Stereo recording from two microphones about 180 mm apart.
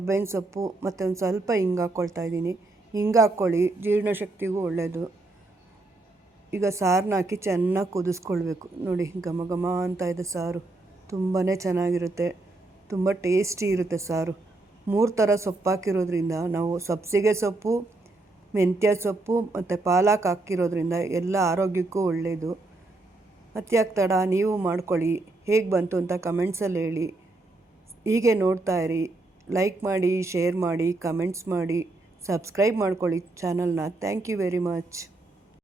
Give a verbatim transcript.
ಬೇವಿನ ಸೊಪ್ಪು ಮತ್ತು ಒಂದು ಸ್ವಲ್ಪ ಹಿಂಗೆ ಹಾಕ್ಕೊಳ್ತಾ ಇದ್ದೀನಿ. ಹಿಂಗೆ ಹಾಕ್ಕೊಳ್ಳಿ, ಜೀರ್ಣಶಕ್ತಿಗೂ ಒಳ್ಳೆಯದು. ಈಗ ಸಾರನ್ನ ಹಾಕಿ ಚೆನ್ನಾಗಿ ಕುದಿಸ್ಕೊಳ್ಬೇಕು. ನೋಡಿ ಘಮ ಘಮ ಅಂತ ಇದೆ ಸಾರು, ತುಂಬಾ ಚೆನ್ನಾಗಿರುತ್ತೆ, ತುಂಬ ಟೇಸ್ಟಿ ಇರುತ್ತೆ ಸಾರು. ಮೂರು ಥರ ಸೊಪ್ಪು ಹಾಕಿರೋದ್ರಿಂದ, ನಾವು ಸಬ್ಸಿಗೆ ಸೊಪ್ಪು, ಮೆಂತ್ಯ ಸೊಪ್ಪು ಮತ್ತು ಪಾಲಕ್ ಹಾಕಿರೋದ್ರಿಂದ ಎಲ್ಲ ಆರೋಗ್ಯಕ್ಕೂ ಒಳ್ಳೆಯದು. ಮತ್ತ್ಯಾಕೆ ತಡ, ನೀವು ಮಾಡ್ಕೊಳ್ಳಿ. ಹೇಗೆ ಬಂತು ಅಂತ ಕಮೆಂಟ್ಸಲ್ಲಿ ಹೇಳಿ. ಹೀಗೆ ನೋಡ್ತಾ ಇರಿ. ಲೈಕ್ ಮಾಡಿ, ಶೇರ್ ಮಾಡಿ, ಕಮೆಂಟ್ಸ್ ಮಾಡಿ, ಸಬ್ಸ್ಕ್ರೈಬ್ ಮಾಡ್ಕೊಳ್ಳಿ ಚಾನಲ್ನ. Thank you very much.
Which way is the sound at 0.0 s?
15° right (ahead or behind).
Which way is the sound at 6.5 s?
15° right (ahead or behind).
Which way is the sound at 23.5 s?
15° right (ahead or behind).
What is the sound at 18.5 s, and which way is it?
A woman's voice, 15° right (ahead or behind).